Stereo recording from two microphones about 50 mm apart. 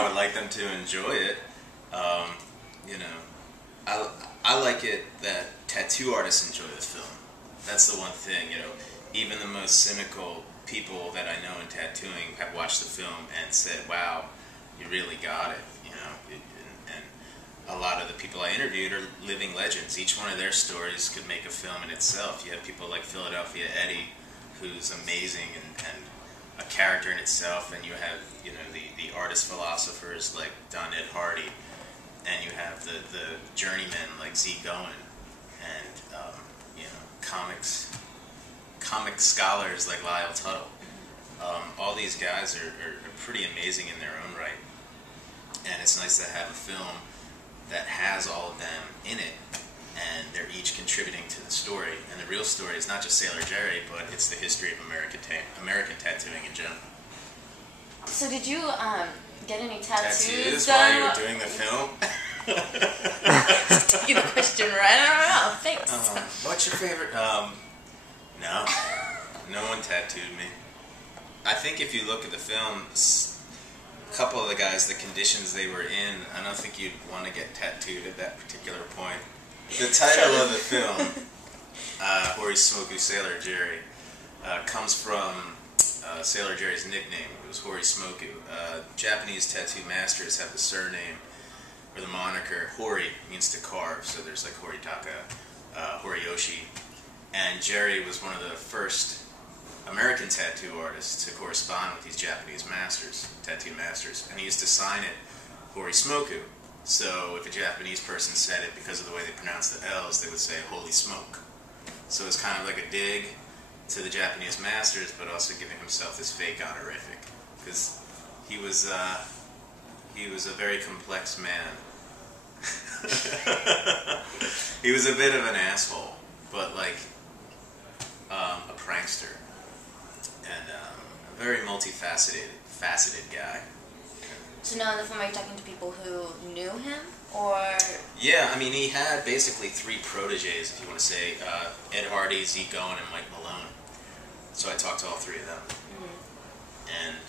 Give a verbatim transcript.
I would like them to enjoy it. Um, you know, I, I like it that tattoo artists enjoy the film. That's the one thing, you know, even the most cynical people that I know in tattooing have watched the film and said, wow, you really got it, you know. It, and, and a lot of the people I interviewed are living legends. Each one of their stories could make a film in itself. You have people like Philadelphia Eddie, who's amazing and, and a character in itself, and you have, you know, the, the artist philosophers like Don Ed Hardy, and you have the, the journeymen like Z. Goen, and um, you know, comics comic scholars like Lyle Tuttle. Um, all these guys are, are, are pretty amazing in their own right, and it's nice to have a film that has all of them in it, and they're each contributing to the story. And the real story is not just Sailor Jerry, but it's the history of American ta American tattooing in general. So did you um, get any tattoos, tattoos done while you were doing the film? Taking the question right out of my mouth. Thanks. Um, what's your favorite? Um, no, no one tattooed me. I think if you look at the film, a couple of the guys, the conditions they were in, I don't think you'd want to get tattooed at that particular point. The title of the film, uh, Hori Smoku Sailor Jerry, uh, comes from uh, Sailor Jerry's nickname. It was Hori Smoku. Uh, Japanese tattoo masters have the surname, or the moniker, Hori means to carve, so there's like Horitaka, uh, Horiyoshi, and Jerry was one of the first American tattoo artists to correspond with these Japanese masters, tattoo masters, and he used to sign it Hori Smoku. So if a Japanese person said it, because of the way they pronounce the L's, they would say holy smoke. So it's kind of like a dig to the Japanese masters, but also giving himself this fake honorific, because he was uh, he was a very complex man. He was a bit of an asshole, but like um, a prankster, and um, a very multifaceted, faceted guy. So now in the film, are you talking to people who knew him, or? Yeah, I mean, he had basically three proteges, if you want to say, uh, Ed Hardy, Z. Goen, and Mike Malone. So I talked to all three of them. Mm-hmm. And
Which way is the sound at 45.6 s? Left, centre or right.
Centre.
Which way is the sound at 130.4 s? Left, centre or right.
Centre.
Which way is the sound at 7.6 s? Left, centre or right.
Centre.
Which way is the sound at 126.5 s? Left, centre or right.
Centre.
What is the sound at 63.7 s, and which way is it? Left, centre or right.
A woman's voice, centre.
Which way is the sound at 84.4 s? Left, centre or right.
Centre.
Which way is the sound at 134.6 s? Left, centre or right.
Centre.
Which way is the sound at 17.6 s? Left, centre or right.
Centre.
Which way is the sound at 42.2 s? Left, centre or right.
Centre.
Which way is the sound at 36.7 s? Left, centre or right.
Centre.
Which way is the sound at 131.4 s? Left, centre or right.
Centre.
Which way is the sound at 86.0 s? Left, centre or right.
Centre.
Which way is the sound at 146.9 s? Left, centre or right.
Centre.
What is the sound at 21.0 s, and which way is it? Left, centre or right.
A man's voice, centre.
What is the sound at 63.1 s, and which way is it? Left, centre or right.
Speech, centre.